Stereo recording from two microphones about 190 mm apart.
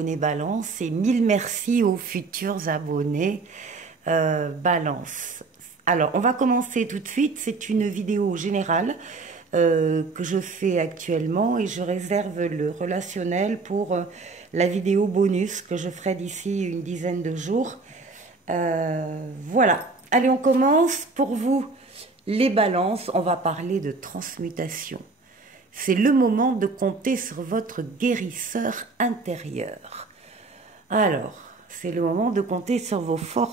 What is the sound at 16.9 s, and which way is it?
Speech, 40° right (ahead or behind).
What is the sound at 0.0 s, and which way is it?
Speech, 40° right (ahead or behind).